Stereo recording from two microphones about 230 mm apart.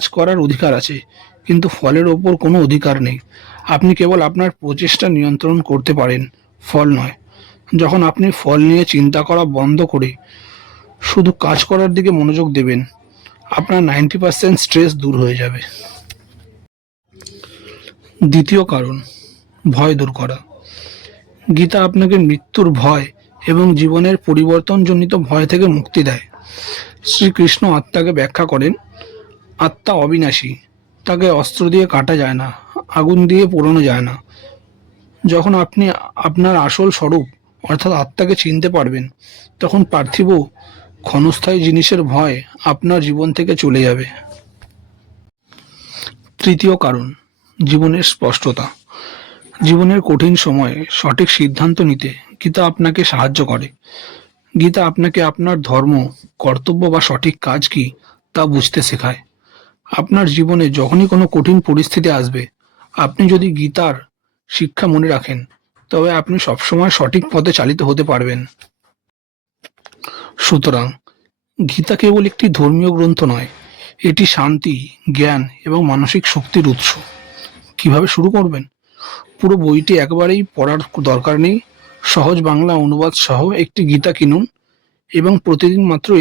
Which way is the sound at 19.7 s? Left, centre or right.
Right.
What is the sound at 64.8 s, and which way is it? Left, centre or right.
Speech, right.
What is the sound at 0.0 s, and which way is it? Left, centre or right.
Speech, right.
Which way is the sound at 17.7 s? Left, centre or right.
Right.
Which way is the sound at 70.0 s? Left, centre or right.
Right.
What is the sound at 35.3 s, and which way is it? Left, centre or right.
Speech, right.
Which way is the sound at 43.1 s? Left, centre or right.
Right.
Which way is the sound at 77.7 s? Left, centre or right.
Right.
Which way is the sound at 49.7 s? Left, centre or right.
Right.